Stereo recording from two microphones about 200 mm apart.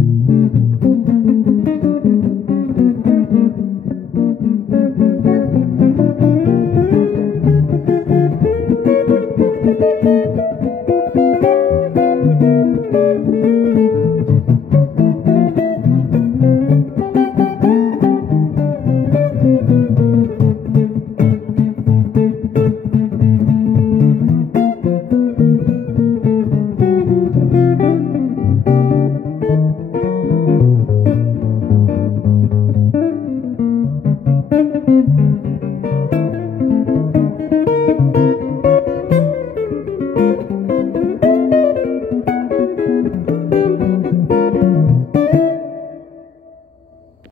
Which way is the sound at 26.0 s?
40° left (ahead or behind).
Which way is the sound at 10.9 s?
40° left (ahead or behind).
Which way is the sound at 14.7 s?
40° left (ahead or behind).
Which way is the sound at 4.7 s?
45° left (ahead or behind).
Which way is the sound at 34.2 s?
40° left (ahead or behind).